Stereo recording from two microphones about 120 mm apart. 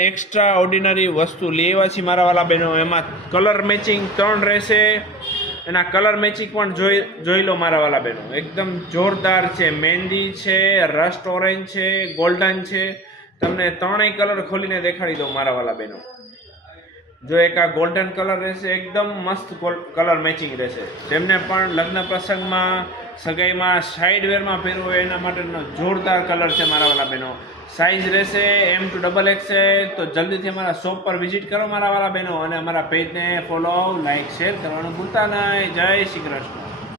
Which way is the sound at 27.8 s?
35° left (ahead or behind).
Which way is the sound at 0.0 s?
90° left.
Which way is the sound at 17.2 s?
30° left (ahead or behind).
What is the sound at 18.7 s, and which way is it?
A man's voice, 30° left (ahead or behind).